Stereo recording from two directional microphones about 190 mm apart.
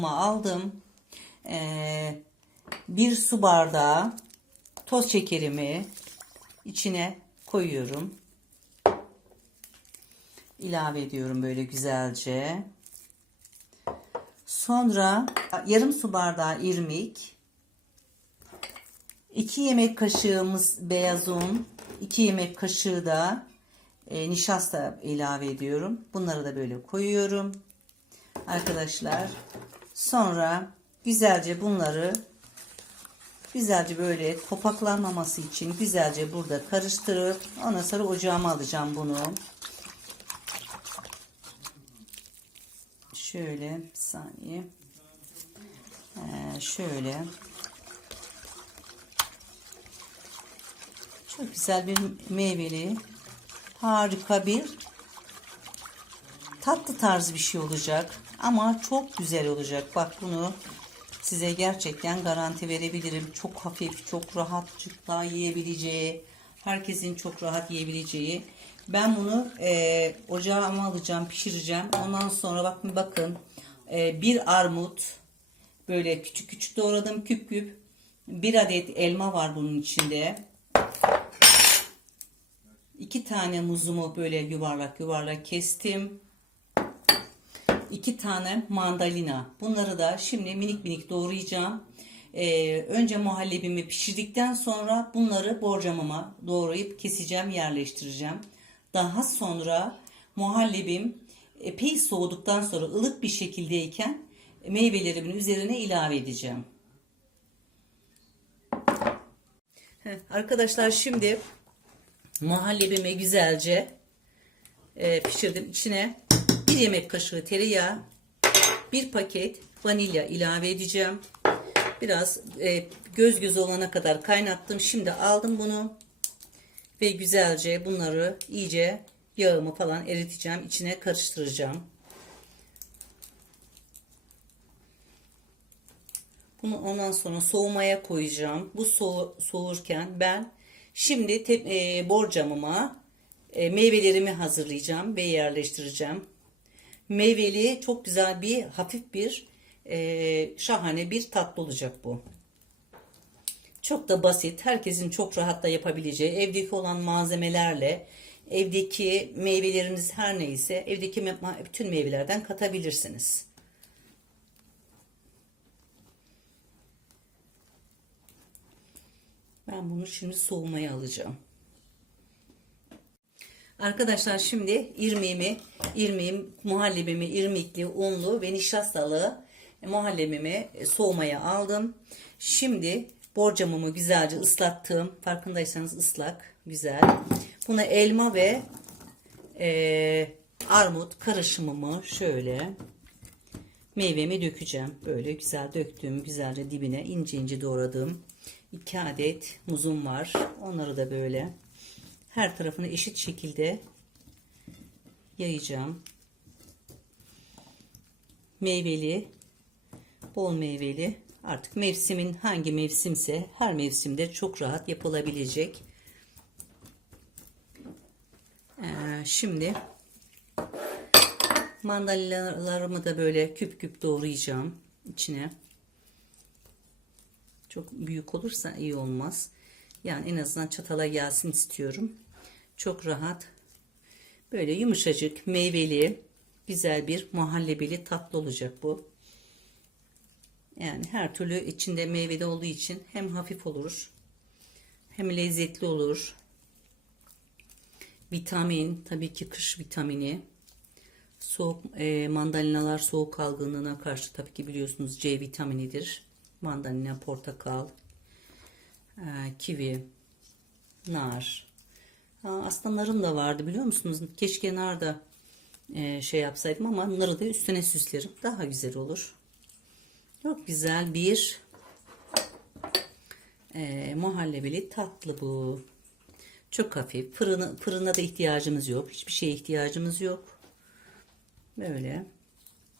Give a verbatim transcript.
aldım. Ee, bir su bardağı toz şekerimi içine koyuyorum. İlave ediyorum böyle güzelce. Sonra yarım su bardağı irmik, iki yemek kaşığımız beyaz un, iki yemek kaşığı da e, nişasta ilave ediyorum. Bunları da böyle koyuyorum. Arkadaşlar, sonra güzelce bunları güzelce böyle kopaklanmaması için güzelce burada karıştırıp ondan sonra ocağıma alacağım bunu. Şöyle bir saniye. Ee, şöyle. Çok güzel bir meyveli, harika bir tatlı tarzı bir şey olacak. Ama çok güzel olacak. Bak, bunu size gerçekten garanti verebilirim. Çok hafif, çok rahatlıkla yiyebileceği, herkesin çok rahat yiyebileceği. Ben bunu e, ocağıma alacağım, pişireceğim. Ondan sonra bakın bakın e, bir armut böyle küçük küçük doğradım, küp küp. Bir adet elma var bunun içinde. İki tane muzumu böyle yuvarlak yuvarlak kestim. İki tane mandalina. Bunları da şimdi minik minik doğrayacağım. Ee, önce muhallebimi pişirdikten sonra bunları borcamıma doğrayıp keseceğim, yerleştireceğim. Daha sonra muhallebim epey soğuduktan sonra ılık bir şekildeyken meyvelerimin üzerine ilave edeceğim. Heh, arkadaşlar, şimdi muhallebimi güzelce e, pişirdim. İçine bir yemek kaşığı tereyağı, bir paket vanilya ilave edeceğim. Biraz e, göz göz olana kadar kaynattım. Şimdi aldım bunu ve güzelce bunları iyice yağımı falan eriteceğim. İçine karıştıracağım. Bunu ondan sonra soğumaya koyacağım. Bu soğu, soğurken ben şimdi te, e, borcamıma e, meyvelerimi hazırlayacağım ve yerleştireceğim. Meyveli çok güzel bir hafif bir e, şahane bir tatlı olacak bu. Çok da basit, herkesin çok rahat da yapabileceği, evdeki olan malzemelerle evdeki meyveleriniz her neyse evdeki bütün meyvelerden katabilirsiniz. Ben bunu şimdi soğumaya alacağım. Arkadaşlar, şimdi irmiğimi, irmiğim, muhallebimi irmikli, unlu ve nişastalı muhallebimi soğumaya aldım. Şimdi borcamımı güzelce ıslattım. Farkındaysanız ıslak, güzel. Buna elma ve e, armut karışımımı şöyle meyvemi dökeceğim. Böyle güzel döktüm. Güzelce dibine ince ince doğradım. iki adet muzum var. Onları da böyle her tarafını eşit şekilde yayacağım. Meyveli, bol meyveli. Artık mevsimin hangi mevsimse her mevsimde çok rahat yapılabilecek. Ee, şimdi mandalinalarımı da böyle küp küp doğrayacağım içine. Çok büyük olursa iyi olmaz. Yani en azından çatala gelsin istiyorum. Çok rahat. Böyle yumuşacık, meyveli, güzel bir muhallebili tatlı olacak bu. Yani her türlü içinde meyveli olduğu için hem hafif olur, hem lezzetli olur. Vitamin, tabii ki kış vitamini. Soğuk e, mandalinalar soğuk algınlığına karşı tabii ki biliyorsunuz C vitaminidir. Mandalina, portakal, e, kivi, nar. Ha, aslında narım da vardı, biliyor musunuz? Keşke nar da e, şey yapsaydım ama narı da üstüne süslerim. Daha güzel olur. Çok güzel bir e, muhallebili tatlı bu. Çok hafif. Fırına, fırına da ihtiyacımız yok. Hiçbir şeye ihtiyacımız yok. Böyle.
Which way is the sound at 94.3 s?
30° right (ahead or behind).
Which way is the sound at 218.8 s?
55° right (ahead or behind).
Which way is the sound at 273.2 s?
50° right (ahead or behind).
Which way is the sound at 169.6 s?
45° right (ahead or behind).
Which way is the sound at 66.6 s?
35° right (ahead or behind).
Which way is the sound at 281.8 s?
45° right (ahead or behind).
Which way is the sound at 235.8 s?
40° right (ahead or behind).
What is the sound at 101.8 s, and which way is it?
Speech, 30° right (ahead or behind).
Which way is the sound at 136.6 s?
40° right (ahead or behind).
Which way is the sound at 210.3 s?
35° right (ahead or behind).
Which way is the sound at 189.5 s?
40° right (ahead or behind).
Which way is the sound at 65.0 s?
25° right (ahead or behind).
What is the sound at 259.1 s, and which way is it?
Speech, 55° right (ahead or behind).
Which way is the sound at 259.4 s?
50° right (ahead or behind).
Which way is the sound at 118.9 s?
50° right (ahead or behind).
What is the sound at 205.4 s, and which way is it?
Speech, 35° right (ahead or behind).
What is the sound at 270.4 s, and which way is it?
Speech, 45° right (ahead or behind).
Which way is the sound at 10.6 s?
15° right (ahead or behind).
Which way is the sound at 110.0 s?
45° right (ahead or behind).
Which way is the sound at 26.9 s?
15° right (ahead or behind).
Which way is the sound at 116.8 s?
50° right (ahead or behind).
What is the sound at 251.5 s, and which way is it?
Speech, 40° right (ahead or behind).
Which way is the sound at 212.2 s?
35° right (ahead or behind).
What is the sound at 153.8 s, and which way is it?
Speech, 45° right (ahead or behind).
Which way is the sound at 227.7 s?
50° right (ahead or behind).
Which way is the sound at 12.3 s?
Centre (ahead or behind).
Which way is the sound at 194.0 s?
35° right (ahead or behind).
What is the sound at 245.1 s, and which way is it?
Speech, 50° right (ahead or behind).